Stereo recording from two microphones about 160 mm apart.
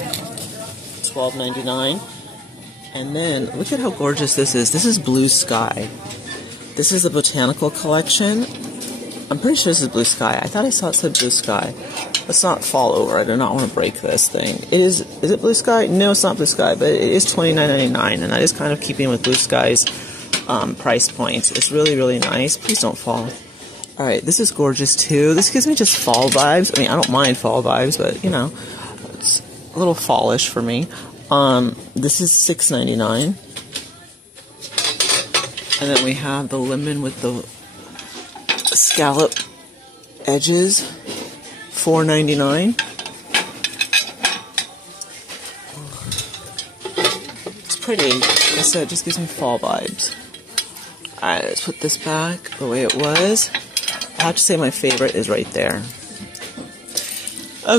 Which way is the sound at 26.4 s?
10° left (ahead or behind).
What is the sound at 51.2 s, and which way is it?
Speech, 5° left (ahead or behind).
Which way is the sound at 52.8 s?
20° right (ahead or behind).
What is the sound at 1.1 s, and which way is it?
Speech, 25° left (ahead or behind).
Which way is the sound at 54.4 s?
20° left (ahead or behind).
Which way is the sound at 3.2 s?
30° left (ahead or behind).